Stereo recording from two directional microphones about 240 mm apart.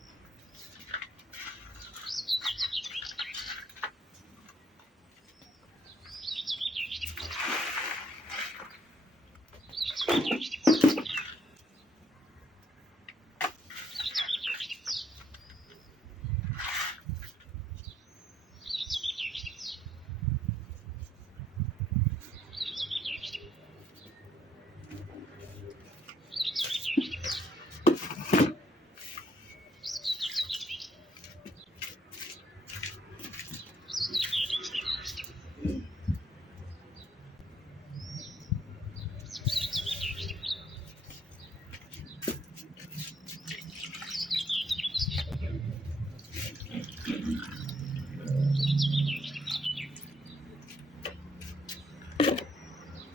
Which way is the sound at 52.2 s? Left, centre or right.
Left.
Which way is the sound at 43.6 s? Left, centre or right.
Centre.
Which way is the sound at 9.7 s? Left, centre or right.
Centre.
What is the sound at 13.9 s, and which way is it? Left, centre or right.
Bird, centre.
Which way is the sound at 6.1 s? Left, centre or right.
Centre.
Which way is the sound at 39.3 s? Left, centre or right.
Centre.